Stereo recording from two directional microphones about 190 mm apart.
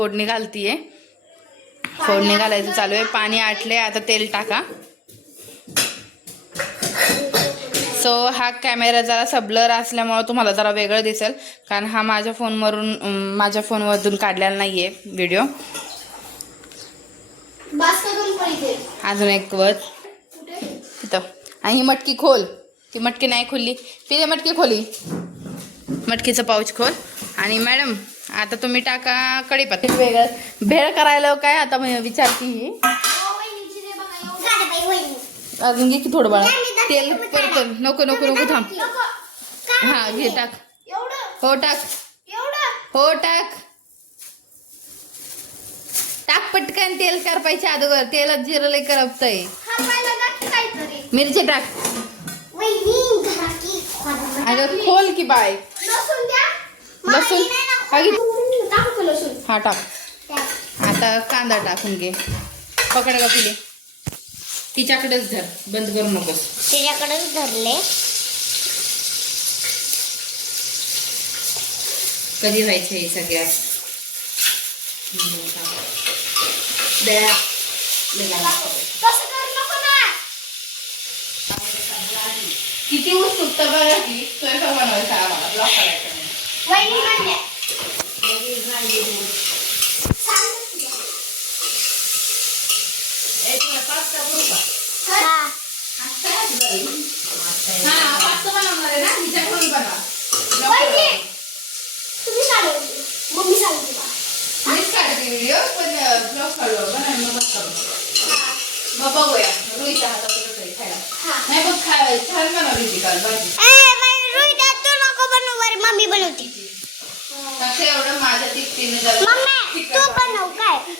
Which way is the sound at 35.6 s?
25° right (ahead or behind).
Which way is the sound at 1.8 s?
10° right (ahead or behind).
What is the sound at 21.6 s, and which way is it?
A woman's voice, 20° right (ahead or behind).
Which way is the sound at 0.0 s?
10° right (ahead or behind).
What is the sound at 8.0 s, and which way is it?
A woman's voice, 10° right (ahead or behind).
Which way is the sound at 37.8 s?
60° right (ahead or behind).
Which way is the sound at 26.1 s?
Centre (ahead or behind).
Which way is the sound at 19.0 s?
20° right (ahead or behind).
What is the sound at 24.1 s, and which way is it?
A woman's voice, 20° right (ahead or behind).